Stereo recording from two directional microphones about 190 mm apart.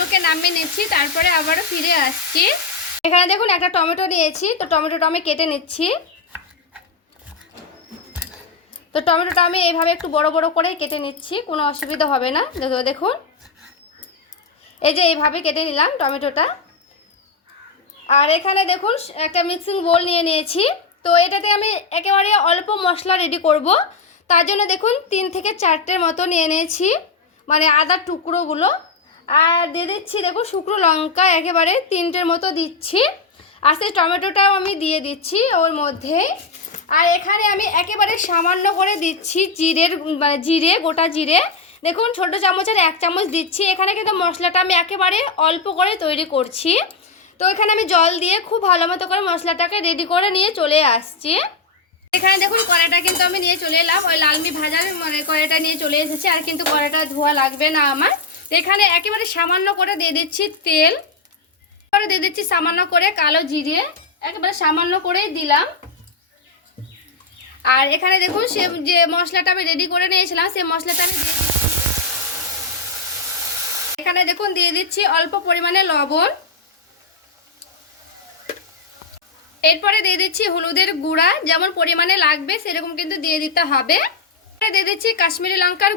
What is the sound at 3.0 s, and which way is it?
A woman's voice, 35° left (ahead or behind).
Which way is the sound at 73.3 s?
15° right (ahead or behind).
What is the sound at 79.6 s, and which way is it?
A woman's voice, 60° left (ahead or behind).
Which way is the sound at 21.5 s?
35° left (ahead or behind).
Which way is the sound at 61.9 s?
55° left (ahead or behind).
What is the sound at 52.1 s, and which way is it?
A woman's voice, 55° left (ahead or behind).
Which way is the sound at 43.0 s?
30° left (ahead or behind).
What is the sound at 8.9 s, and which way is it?
A woman's voice, 30° left (ahead or behind).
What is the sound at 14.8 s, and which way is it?
A woman's voice, 30° left (ahead or behind).